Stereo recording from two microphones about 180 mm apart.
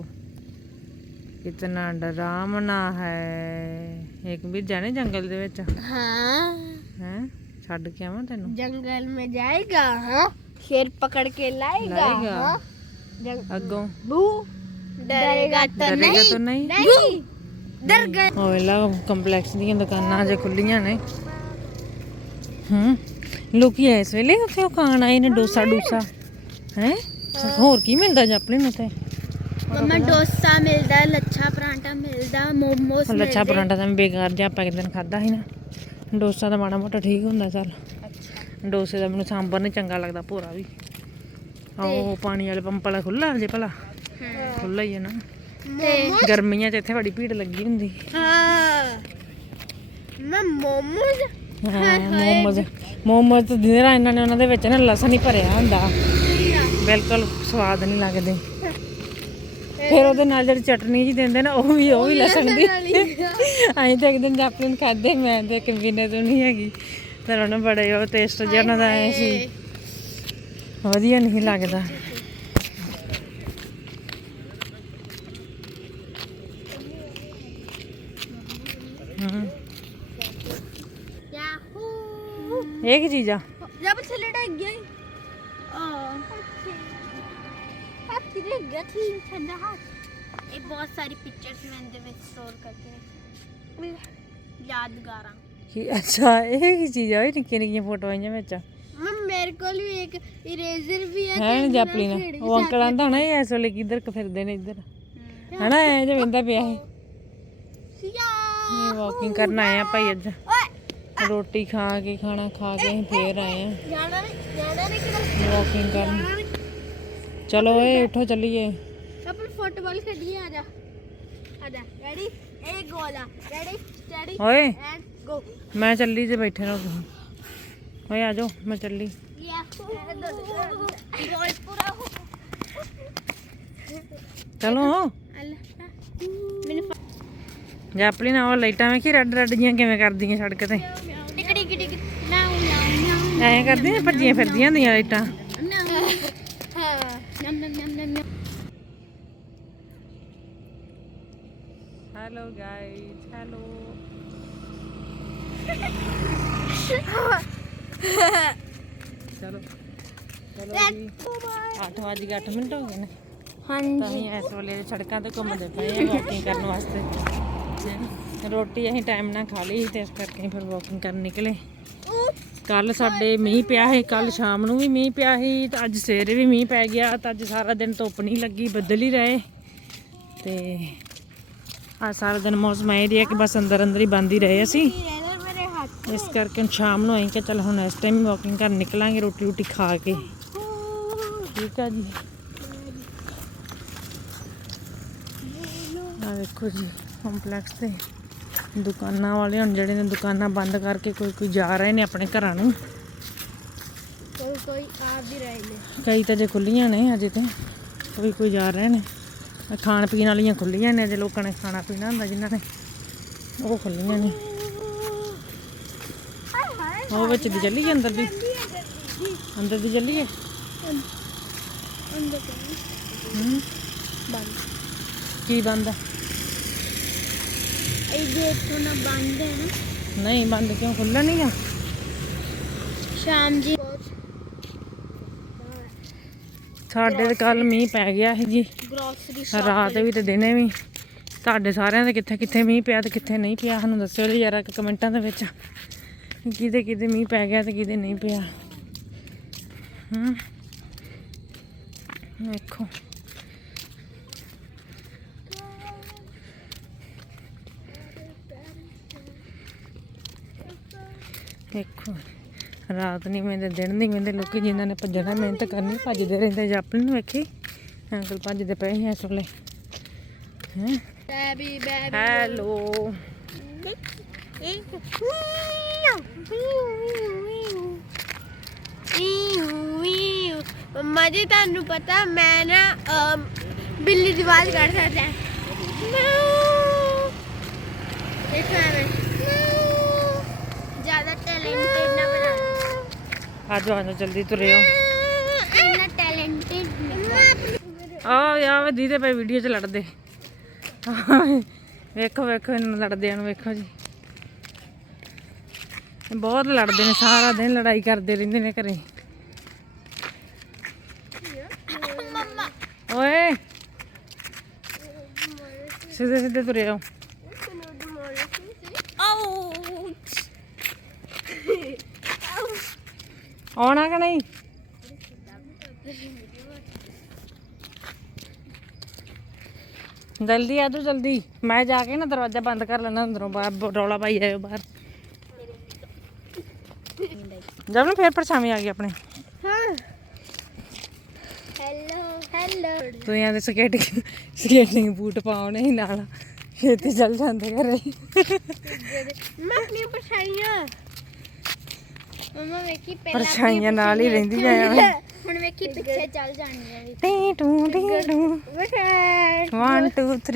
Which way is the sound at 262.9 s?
5° left (ahead or behind).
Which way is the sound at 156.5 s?
15° right (ahead or behind).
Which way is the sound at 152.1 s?
5° left (ahead or behind).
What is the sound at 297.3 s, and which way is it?
Honk, 55° left (ahead or behind).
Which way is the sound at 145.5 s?
65° left (ahead or behind).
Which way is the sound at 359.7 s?
10° left (ahead or behind).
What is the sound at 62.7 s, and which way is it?
A woman's voice, 75° left (ahead or behind).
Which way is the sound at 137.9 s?
10° left (ahead or behind).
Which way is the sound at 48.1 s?
75° left (ahead or behind).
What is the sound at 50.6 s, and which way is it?
Speech, 55° left (ahead or behind).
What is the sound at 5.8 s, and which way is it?
Speech, 65° right (ahead or behind).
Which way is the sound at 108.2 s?
5° right (ahead or behind).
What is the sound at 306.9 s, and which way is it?
Speech, 35° left (ahead or behind).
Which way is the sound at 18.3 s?
45° left (ahead or behind).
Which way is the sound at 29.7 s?
70° left (ahead or behind).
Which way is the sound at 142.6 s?
55° right (ahead or behind).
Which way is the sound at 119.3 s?
60° right (ahead or behind).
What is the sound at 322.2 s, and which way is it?
Dog, 5° left (ahead or behind).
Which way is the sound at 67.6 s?
10° left (ahead or behind).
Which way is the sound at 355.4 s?
60° left (ahead or behind).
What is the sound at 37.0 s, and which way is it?
A woman's voice, 50° left (ahead or behind).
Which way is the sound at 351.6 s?
15° left (ahead or behind).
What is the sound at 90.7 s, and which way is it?
Speech, centre (ahead or behind).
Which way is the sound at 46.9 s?
15° left (ahead or behind).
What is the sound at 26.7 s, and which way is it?
Speech, 20° left (ahead or behind).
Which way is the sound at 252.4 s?
5° left (ahead or behind).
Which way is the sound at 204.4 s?
60° left (ahead or behind).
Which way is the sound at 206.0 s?
30° left (ahead or behind).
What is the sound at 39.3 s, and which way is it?
Speech, 10° left (ahead or behind).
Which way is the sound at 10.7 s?
30° left (ahead or behind).